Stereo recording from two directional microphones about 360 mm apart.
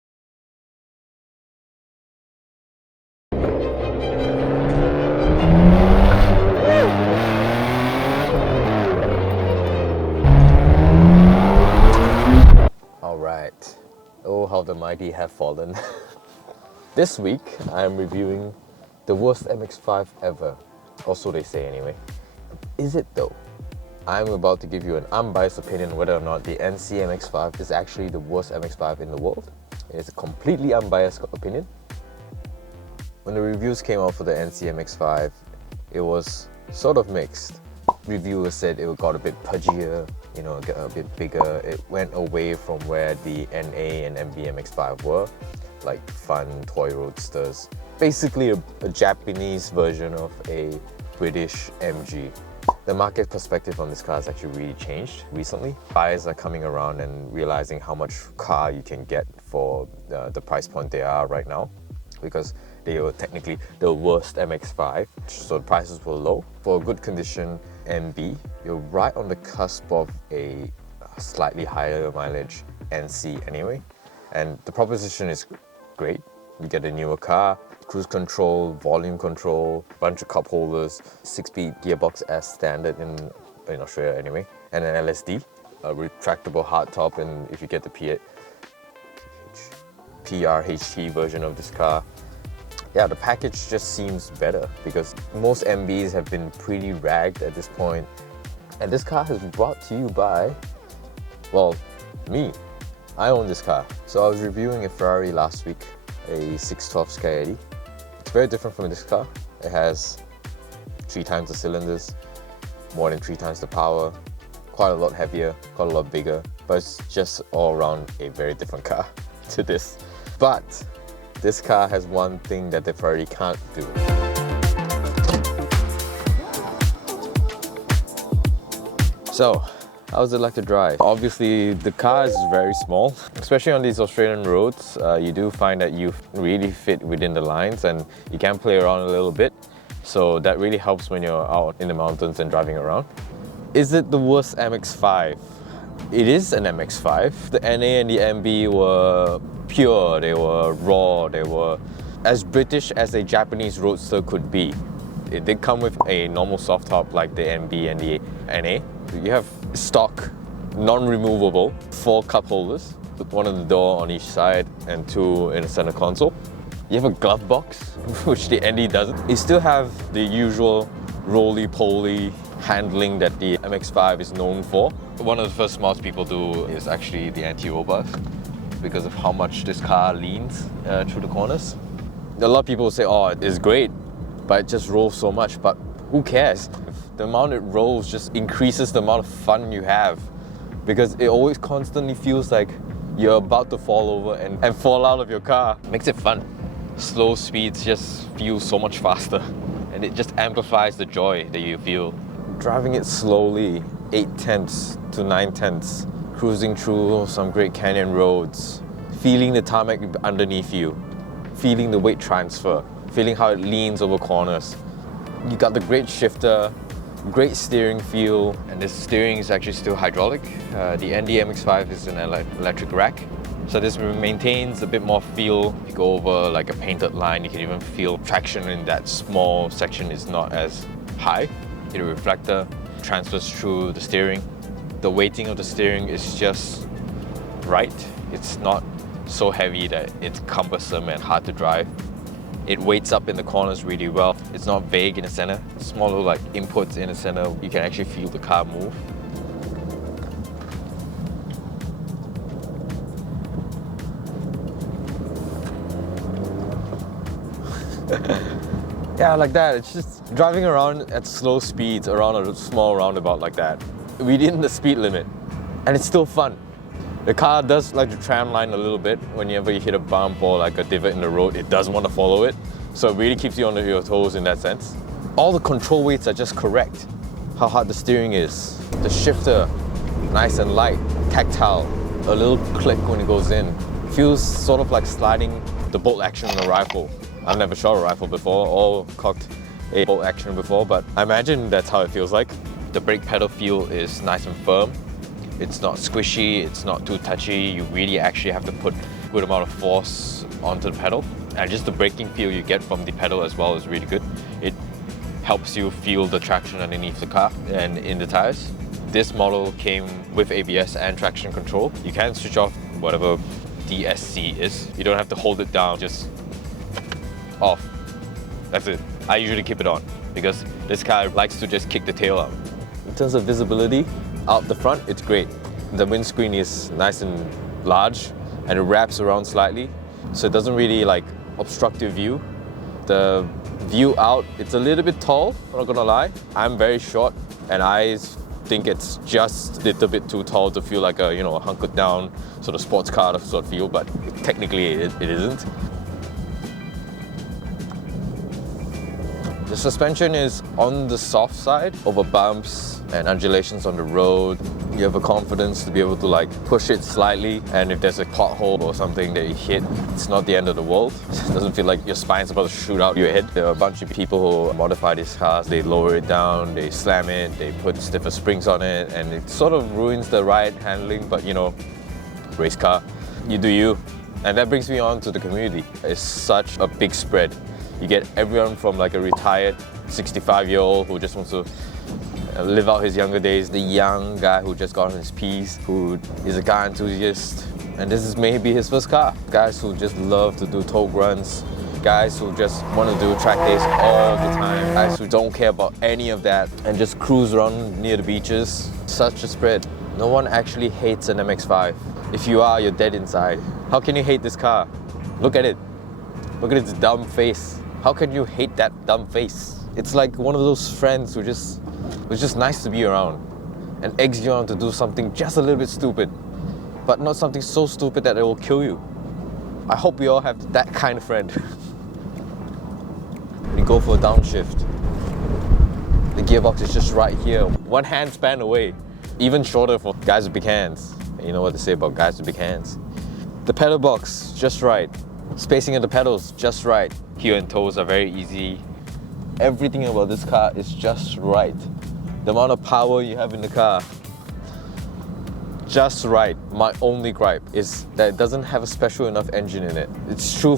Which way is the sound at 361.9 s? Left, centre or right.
Centre.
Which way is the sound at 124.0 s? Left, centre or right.
Centre.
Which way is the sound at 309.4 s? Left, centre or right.
Right.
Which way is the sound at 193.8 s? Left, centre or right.
Right.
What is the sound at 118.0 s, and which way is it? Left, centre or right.
Speech, centre.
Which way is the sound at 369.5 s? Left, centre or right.
Centre.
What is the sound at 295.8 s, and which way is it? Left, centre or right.
Speech, centre.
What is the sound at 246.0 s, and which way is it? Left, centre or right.
Speech, right.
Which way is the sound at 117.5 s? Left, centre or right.
Right.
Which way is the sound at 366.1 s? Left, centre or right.
Centre.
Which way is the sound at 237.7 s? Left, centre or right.
Centre.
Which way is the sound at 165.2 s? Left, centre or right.
Right.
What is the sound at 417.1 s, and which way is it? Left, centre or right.
Speech, centre.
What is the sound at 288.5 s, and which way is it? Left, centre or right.
Speech, right.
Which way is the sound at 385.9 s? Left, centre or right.
Centre.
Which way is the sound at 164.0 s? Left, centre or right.
Centre.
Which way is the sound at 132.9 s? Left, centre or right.
Right.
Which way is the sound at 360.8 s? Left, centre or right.
Right.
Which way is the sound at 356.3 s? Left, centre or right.
Centre.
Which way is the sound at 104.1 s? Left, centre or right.
Centre.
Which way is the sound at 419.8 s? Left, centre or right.
Centre.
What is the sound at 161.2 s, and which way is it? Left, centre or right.
Speech, right.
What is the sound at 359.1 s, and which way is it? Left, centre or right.
Speech, centre.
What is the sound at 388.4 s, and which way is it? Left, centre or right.
Speech, centre.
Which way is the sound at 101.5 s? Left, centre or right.
Centre.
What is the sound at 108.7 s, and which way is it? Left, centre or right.
Speech, centre.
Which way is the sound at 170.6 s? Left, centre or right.
Right.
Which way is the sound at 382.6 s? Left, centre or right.
Centre.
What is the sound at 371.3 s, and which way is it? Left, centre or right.
Speech, centre.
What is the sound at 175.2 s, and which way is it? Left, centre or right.
Speech, centre.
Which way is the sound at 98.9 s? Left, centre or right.
Centre.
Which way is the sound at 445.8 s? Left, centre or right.
Centre.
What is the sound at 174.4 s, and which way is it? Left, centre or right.
Speech, right.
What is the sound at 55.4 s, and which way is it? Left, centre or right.
Speech, centre.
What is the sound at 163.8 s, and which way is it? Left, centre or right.
Speech, right.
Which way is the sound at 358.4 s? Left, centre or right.
Right.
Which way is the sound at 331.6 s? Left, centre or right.
Centre.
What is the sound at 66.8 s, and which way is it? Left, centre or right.
Speech, centre.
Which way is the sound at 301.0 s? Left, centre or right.
Centre.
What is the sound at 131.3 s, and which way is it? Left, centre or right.
Speech, centre.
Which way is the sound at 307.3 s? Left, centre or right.
Centre.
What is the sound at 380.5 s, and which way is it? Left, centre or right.
Speech, centre.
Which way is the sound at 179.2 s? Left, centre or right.
Centre.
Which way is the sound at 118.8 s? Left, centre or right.
Centre.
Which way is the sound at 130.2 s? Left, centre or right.
Centre.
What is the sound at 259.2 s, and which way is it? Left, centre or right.
Speech, centre.